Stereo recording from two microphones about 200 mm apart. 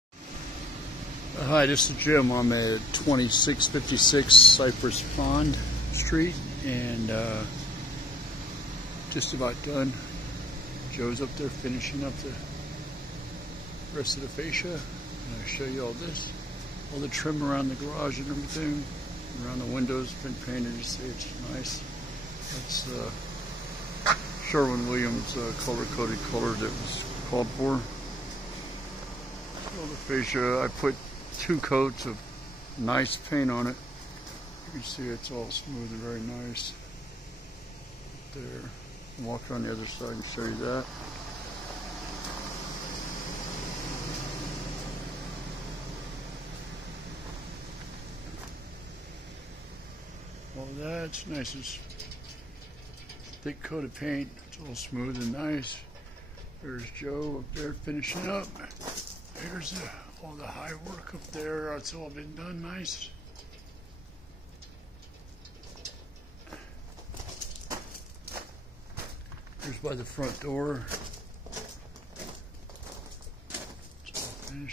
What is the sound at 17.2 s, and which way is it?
Speech, 5° left (ahead or behind).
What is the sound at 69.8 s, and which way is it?
Speech, 10° left (ahead or behind).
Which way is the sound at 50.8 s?
5° right (ahead or behind).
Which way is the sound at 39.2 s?
15° left (ahead or behind).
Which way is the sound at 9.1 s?
10° left (ahead or behind).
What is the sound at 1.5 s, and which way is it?
Speech, 5° left (ahead or behind).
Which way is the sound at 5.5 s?
15° left (ahead or behind).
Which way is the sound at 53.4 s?
Centre (ahead or behind).